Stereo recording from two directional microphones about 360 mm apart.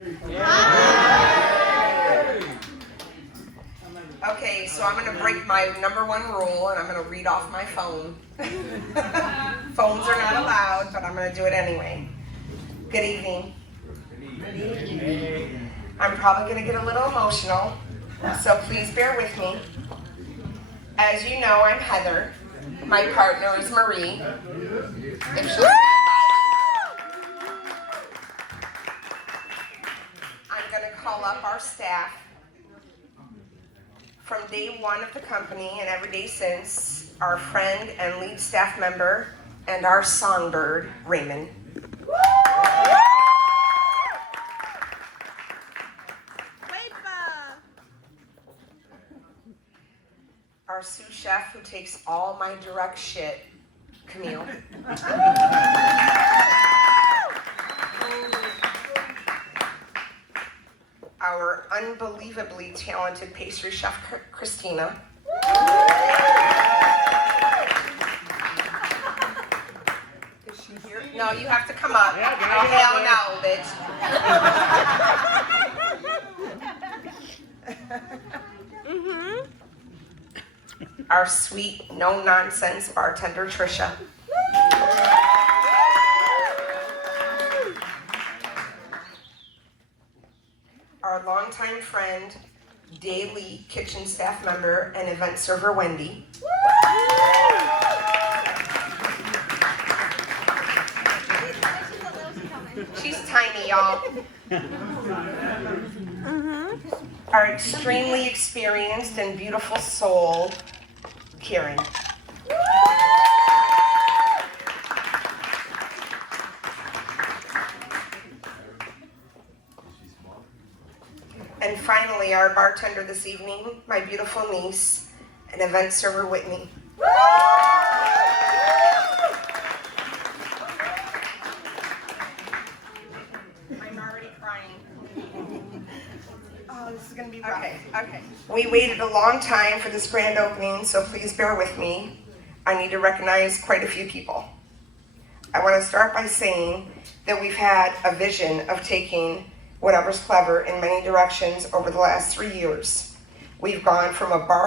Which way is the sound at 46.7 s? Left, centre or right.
Centre.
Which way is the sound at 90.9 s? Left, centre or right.
Centre.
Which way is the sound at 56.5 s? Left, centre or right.
Centre.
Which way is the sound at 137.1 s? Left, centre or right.
Centre.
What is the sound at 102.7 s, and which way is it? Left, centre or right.
Chatter, centre.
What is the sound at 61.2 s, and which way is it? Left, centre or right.
A man's voice, centre.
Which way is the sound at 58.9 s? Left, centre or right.
Left.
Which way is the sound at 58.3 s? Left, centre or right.
Left.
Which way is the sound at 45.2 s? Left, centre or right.
Left.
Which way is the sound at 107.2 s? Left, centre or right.
Centre.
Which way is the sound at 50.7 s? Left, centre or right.
Centre.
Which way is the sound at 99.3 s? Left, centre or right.
Left.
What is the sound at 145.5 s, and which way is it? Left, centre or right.
A woman's voice, centre.